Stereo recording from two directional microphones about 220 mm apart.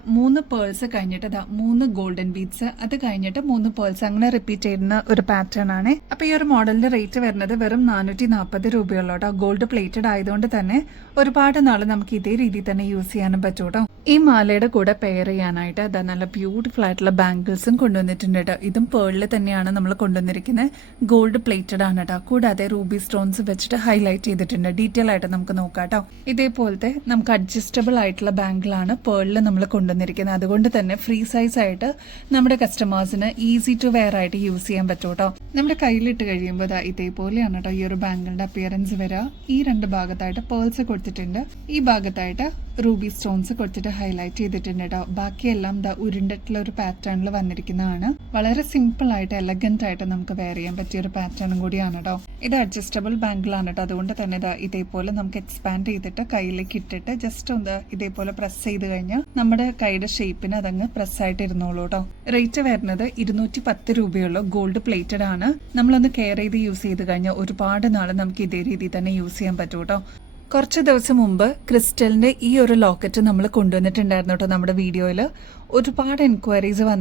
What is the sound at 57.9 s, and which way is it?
A woman's voice, 35° right (ahead or behind).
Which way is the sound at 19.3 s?
60° right (ahead or behind).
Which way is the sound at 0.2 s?
55° right (ahead or behind).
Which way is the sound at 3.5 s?
45° right (ahead or behind).